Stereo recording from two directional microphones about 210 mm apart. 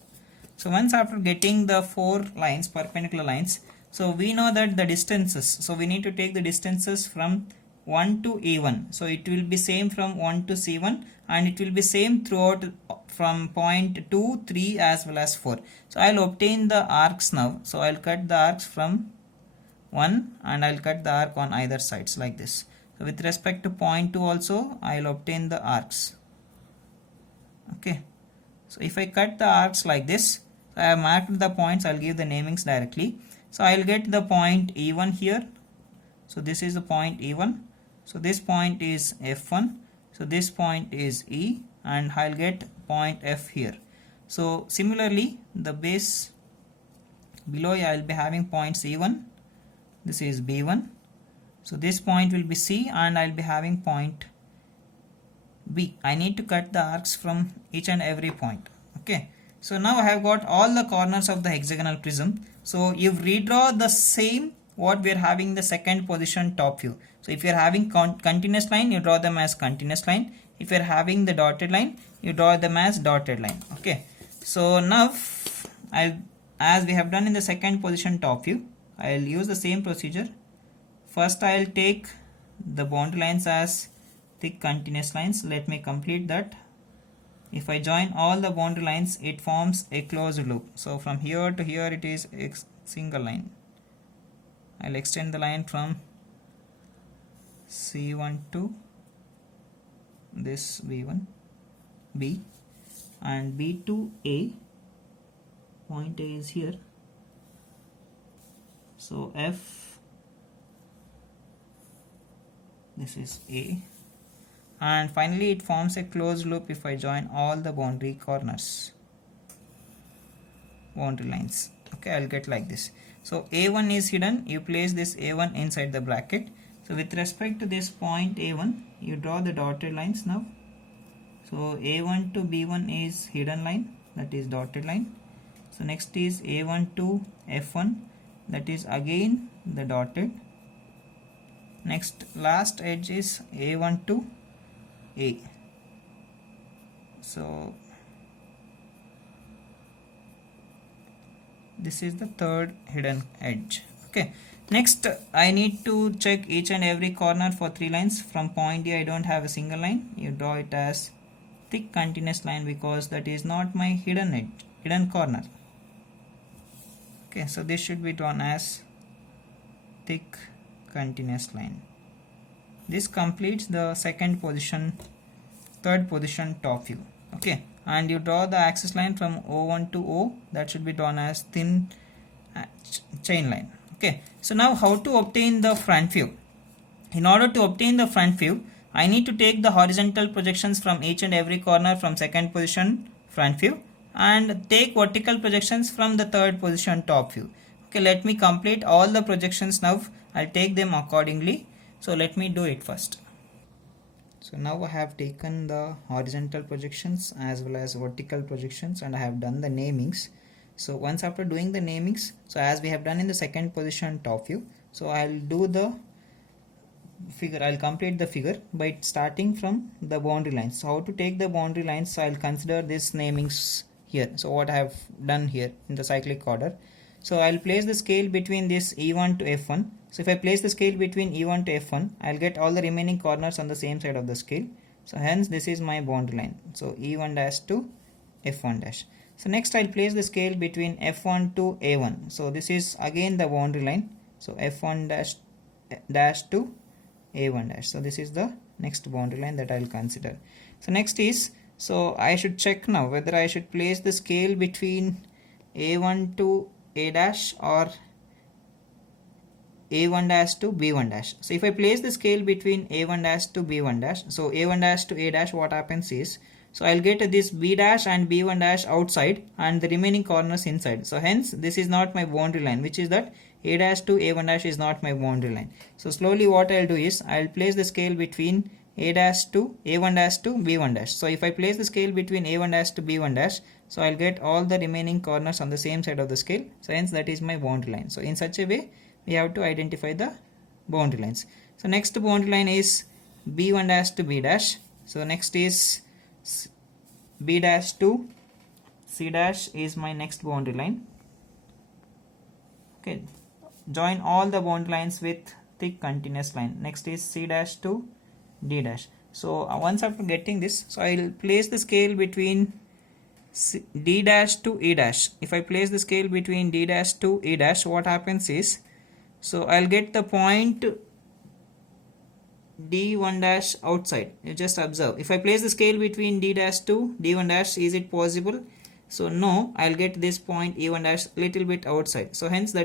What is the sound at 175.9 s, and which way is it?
Speech, 50° left (ahead or behind).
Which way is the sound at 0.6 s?
50° left (ahead or behind).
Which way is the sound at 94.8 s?
55° left (ahead or behind).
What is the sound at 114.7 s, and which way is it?
Speech, 50° left (ahead or behind).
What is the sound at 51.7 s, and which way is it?
Speech, 50° left (ahead or behind).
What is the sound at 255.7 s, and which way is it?
Speech, 65° left (ahead or behind).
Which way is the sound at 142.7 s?
55° left (ahead or behind).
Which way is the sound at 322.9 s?
50° left (ahead or behind).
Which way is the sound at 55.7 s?
50° left (ahead or behind).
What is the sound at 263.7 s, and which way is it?
Speech, 60° left (ahead or behind).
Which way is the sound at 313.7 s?
45° left (ahead or behind).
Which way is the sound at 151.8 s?
55° left (ahead or behind).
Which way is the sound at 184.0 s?
50° left (ahead or behind).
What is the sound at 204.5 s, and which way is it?
Speech, 50° left (ahead or behind).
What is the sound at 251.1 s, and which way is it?
Speech, 55° left (ahead or behind).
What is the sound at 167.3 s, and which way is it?
Speech, 55° left (ahead or behind).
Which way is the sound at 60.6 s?
50° left (ahead or behind).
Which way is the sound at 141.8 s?
55° left (ahead or behind).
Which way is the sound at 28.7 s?
55° left (ahead or behind).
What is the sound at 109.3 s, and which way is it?
Speech, 35° left (ahead or behind).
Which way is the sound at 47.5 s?
50° left (ahead or behind).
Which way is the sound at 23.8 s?
50° left (ahead or behind).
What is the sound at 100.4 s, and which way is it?
Speech, 50° left (ahead or behind).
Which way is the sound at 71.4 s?
50° left (ahead or behind).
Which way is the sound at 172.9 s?
50° left (ahead or behind).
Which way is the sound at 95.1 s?
55° left (ahead or behind).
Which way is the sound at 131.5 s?
45° left (ahead or behind).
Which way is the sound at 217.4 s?
45° left (ahead or behind).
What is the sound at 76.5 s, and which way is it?
Speech, 50° left (ahead or behind).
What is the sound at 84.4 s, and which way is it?
Speech, 50° left (ahead or behind).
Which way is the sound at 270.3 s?
45° left (ahead or behind).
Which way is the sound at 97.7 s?
55° left (ahead or behind).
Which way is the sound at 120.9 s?
50° left (ahead or behind).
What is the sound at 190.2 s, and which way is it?
Speech, 55° left (ahead or behind).